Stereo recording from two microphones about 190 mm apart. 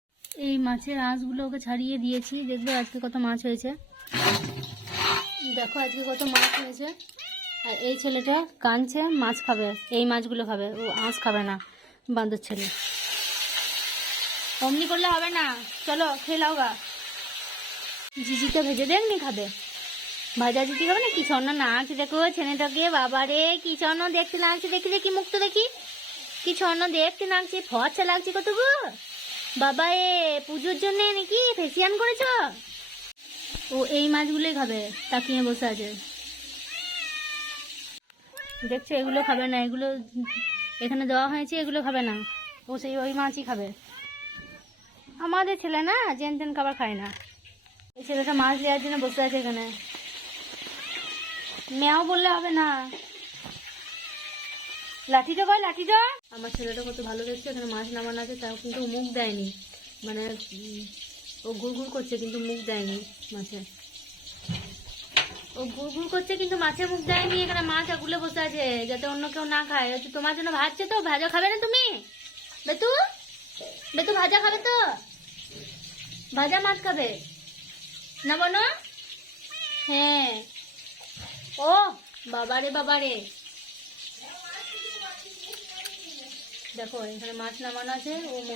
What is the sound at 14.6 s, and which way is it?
Speech, centre (ahead or behind).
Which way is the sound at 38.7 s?
10° right (ahead or behind).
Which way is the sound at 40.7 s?
5° left (ahead or behind).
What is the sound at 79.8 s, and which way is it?
Speech, 20° left (ahead or behind).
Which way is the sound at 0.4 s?
5° right (ahead or behind).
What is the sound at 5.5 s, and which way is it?
Speech, 20° right (ahead or behind).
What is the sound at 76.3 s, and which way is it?
A woman's voice, 15° left (ahead or behind).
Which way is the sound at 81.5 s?
15° left (ahead or behind).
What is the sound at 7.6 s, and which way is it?
A woman's voice, 25° right (ahead or behind).